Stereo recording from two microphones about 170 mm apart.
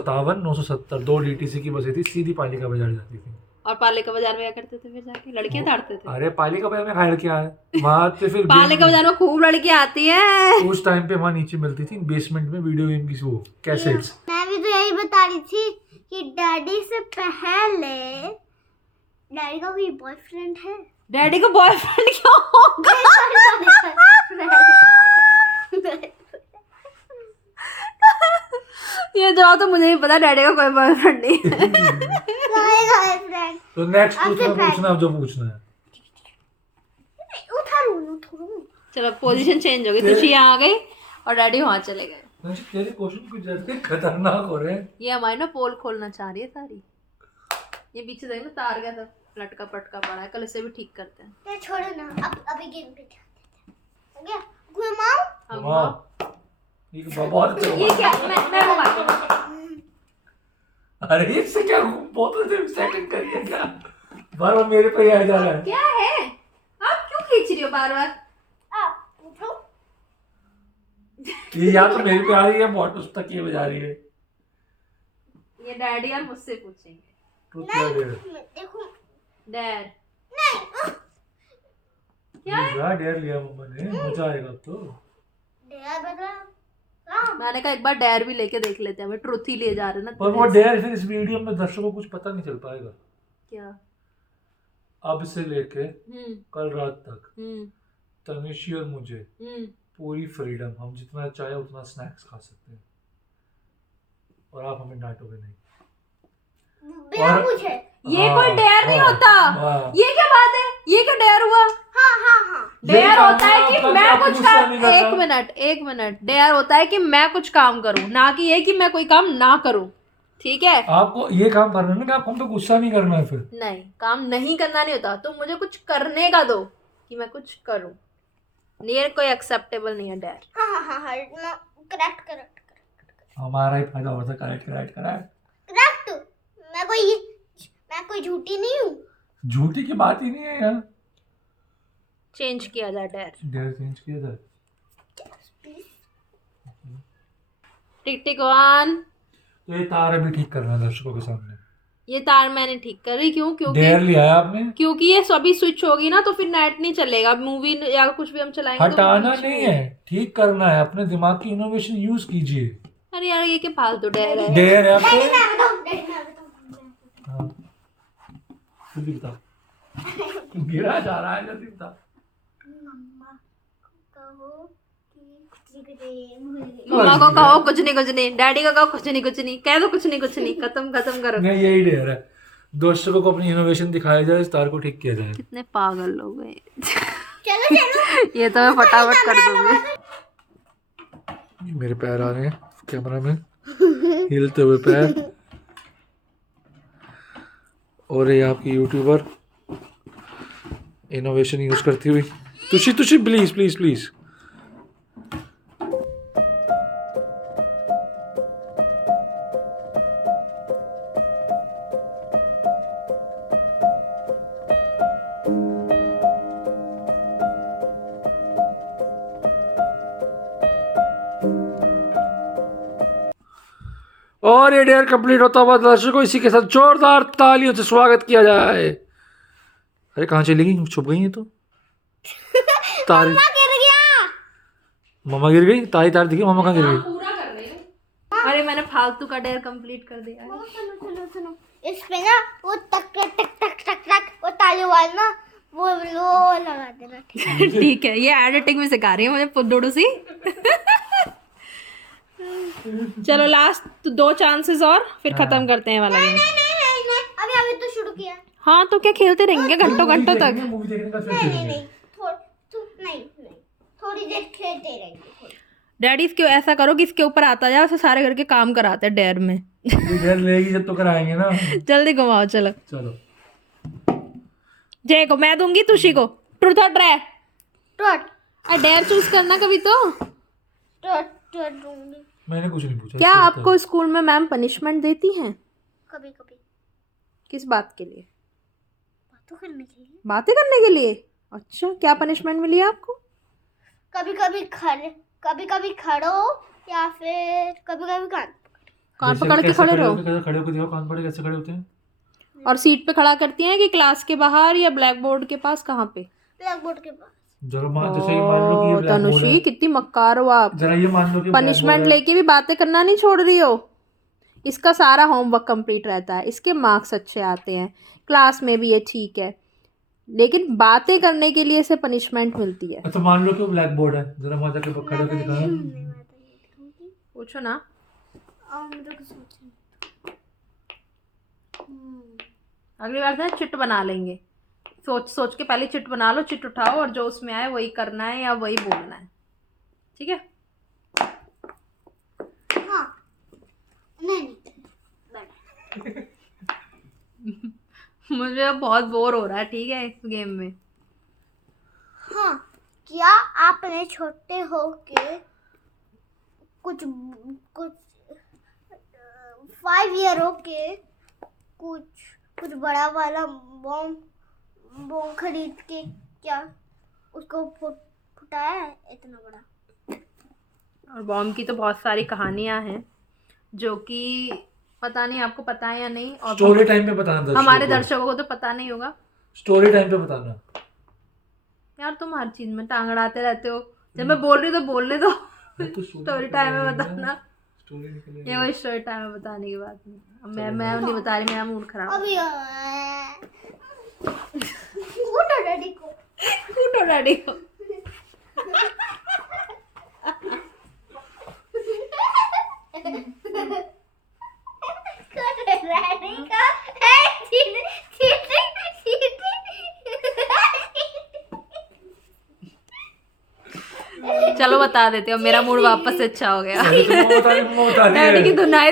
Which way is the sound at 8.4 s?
40° left (ahead or behind).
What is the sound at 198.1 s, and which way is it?
Speech, centre (ahead or behind).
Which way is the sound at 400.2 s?
55° left (ahead or behind).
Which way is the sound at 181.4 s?
90° right.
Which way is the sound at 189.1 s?
55° right (ahead or behind).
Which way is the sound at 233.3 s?
25° right (ahead or behind).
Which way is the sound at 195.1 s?
25° right (ahead or behind).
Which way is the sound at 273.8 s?
15° left (ahead or behind).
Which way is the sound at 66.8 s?
10° left (ahead or behind).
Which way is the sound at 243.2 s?
30° right (ahead or behind).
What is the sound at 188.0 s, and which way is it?
Speech, centre (ahead or behind).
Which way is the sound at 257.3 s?
10° right (ahead or behind).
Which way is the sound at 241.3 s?
15° left (ahead or behind).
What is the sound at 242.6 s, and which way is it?
A child's voice, 20° right (ahead or behind).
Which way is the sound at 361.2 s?
5° right (ahead or behind).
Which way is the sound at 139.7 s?
20° right (ahead or behind).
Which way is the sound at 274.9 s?
45° right (ahead or behind).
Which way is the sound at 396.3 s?
55° left (ahead or behind).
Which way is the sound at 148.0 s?
30° left (ahead or behind).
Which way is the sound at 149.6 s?
40° right (ahead or behind).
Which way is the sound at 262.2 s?
10° right (ahead or behind).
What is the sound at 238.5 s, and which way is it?
A woman's voice, 10° right (ahead or behind).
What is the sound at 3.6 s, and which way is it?
Speech, 40° left (ahead or behind).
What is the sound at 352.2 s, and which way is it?
Babbling, 35° right (ahead or behind).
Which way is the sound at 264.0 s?
10° right (ahead or behind).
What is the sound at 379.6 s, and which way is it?
A man's voice, 60° right (ahead or behind).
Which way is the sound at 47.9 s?
10° left (ahead or behind).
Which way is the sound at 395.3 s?
10° right (ahead or behind).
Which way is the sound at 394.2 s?
25° right (ahead or behind).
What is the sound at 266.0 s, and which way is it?
A woman's voice, 50° right (ahead or behind).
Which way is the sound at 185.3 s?
Centre (ahead or behind).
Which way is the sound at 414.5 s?
Centre (ahead or behind).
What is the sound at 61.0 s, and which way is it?
Speech, 20° right (ahead or behind).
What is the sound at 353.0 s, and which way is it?
A child's voice, 15° right (ahead or behind).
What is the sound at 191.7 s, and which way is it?
Speech, centre (ahead or behind).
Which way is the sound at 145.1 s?
25° right (ahead or behind).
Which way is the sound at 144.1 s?
60° right (ahead or behind).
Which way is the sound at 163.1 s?
30° left (ahead or behind).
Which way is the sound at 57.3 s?
15° right (ahead or behind).